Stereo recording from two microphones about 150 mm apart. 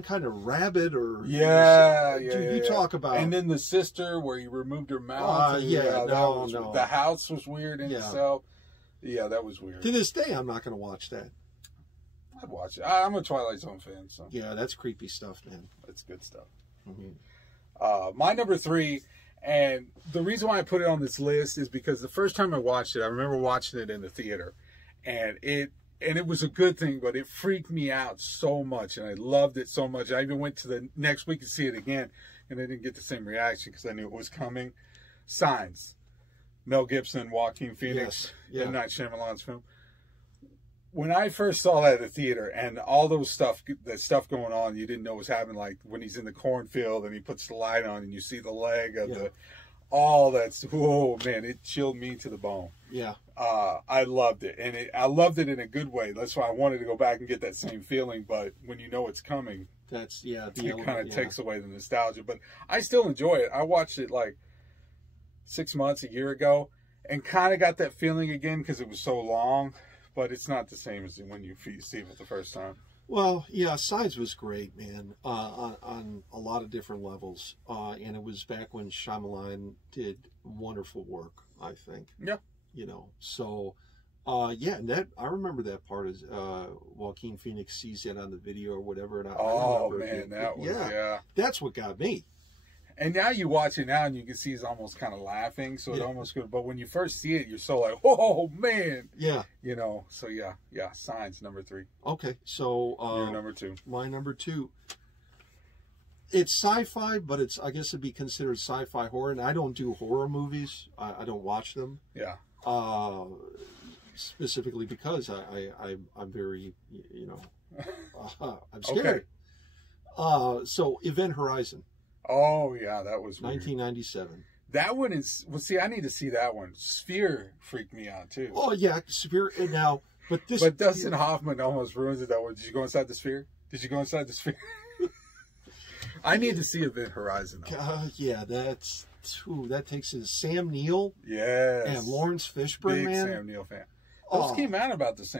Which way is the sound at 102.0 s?
30° left (ahead or behind).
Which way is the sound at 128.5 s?
30° left (ahead or behind).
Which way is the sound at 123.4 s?
30° left (ahead or behind).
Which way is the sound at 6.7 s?
15° right (ahead or behind).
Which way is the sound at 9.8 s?
30° left (ahead or behind).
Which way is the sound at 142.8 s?
15° right (ahead or behind).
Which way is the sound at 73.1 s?
30° left (ahead or behind).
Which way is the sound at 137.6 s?
30° left (ahead or behind).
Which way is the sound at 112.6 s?
30° left (ahead or behind).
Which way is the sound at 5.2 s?
30° left (ahead or behind).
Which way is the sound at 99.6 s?
15° right (ahead or behind).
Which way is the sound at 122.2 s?
15° right (ahead or behind).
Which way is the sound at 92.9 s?
15° right (ahead or behind).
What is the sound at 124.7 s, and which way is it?
A man's voice, 15° right (ahead or behind).